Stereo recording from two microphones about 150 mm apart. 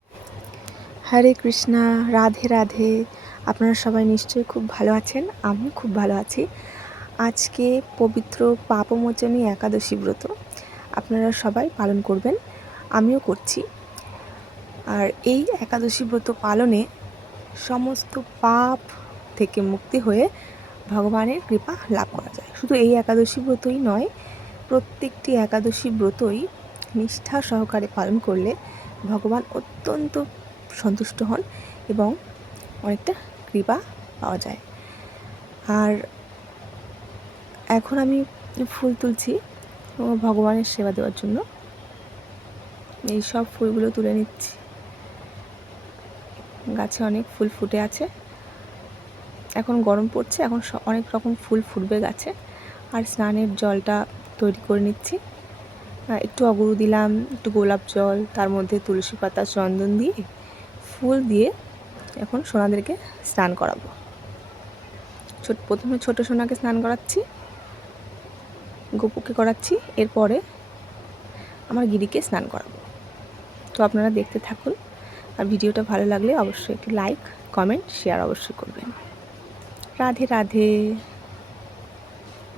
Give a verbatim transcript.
হরে কৃষ্ণা, রাধে রাধে। আপনারা সবাই নিশ্চয়ই খুব ভালো আছেন, আমি খুব ভালো আছি। আজকে পবিত্র পাপমোচনী একাদশী ব্রত আপনারা সবাই পালন করবেন, আমিও করছি। আর এই একাদশী ব্রত পালনে সমস্ত পাপ থেকে মুক্তি হয়ে ভগবানের কৃপা লাভ করা যায়। শুধু এই একাদশী ব্রতই নয়, প্রত্যেকটি একাদশী ব্রতই নিষ্ঠা সহকারে পালন করলে ভগবান অত্যন্ত সন্তুষ্ট হন এবং অনেকটা কৃপা পাওয়া যায়। আর এখন আমি ফুল তুলছি ভগবানের সেবা দেওয়ার জন্য। এই সব ফুলগুলো তুলে নিচ্ছি। গাছে অনেক ফুল ফুটে আছে, এখন গরম পড়ছে, এখন অনেক রকম ফুল ফুটবে গাছে। আর স্নানের জলটা তৈরি করে নিচ্ছি। একটু অগুরু দিলাম, একটু গোলাপ জল, তার মধ্যে তুলসী পাতা, চন্দন দিয়ে ফুল দিয়ে এখন সোনাদেরকে স্নান করাবো। ছোট প্রথমে ছোট সোনাকে স্নান করাচ্ছি, গোপুকে করাচ্ছি, এরপরে আমার গিরিকে স্নান করাবো। তো আপনারা দেখতে থাকুন। আর ভিডিওটা ভালো লাগলে অবশ্যই একটু লাইক, কমেন্ট, শেয়ার অবশ্যই করবেন। রাধে রাধে।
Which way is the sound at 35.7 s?
20° right (ahead or behind).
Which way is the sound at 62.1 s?
Centre (ahead or behind).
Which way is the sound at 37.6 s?
15° right (ahead or behind).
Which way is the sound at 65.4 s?
5° right (ahead or behind).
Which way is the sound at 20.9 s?
10° right (ahead or behind).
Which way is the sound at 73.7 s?
5° right (ahead or behind).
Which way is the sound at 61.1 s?
5° right (ahead or behind).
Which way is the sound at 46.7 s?
10° right (ahead or behind).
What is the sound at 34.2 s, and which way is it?
Speech, 15° right (ahead or behind).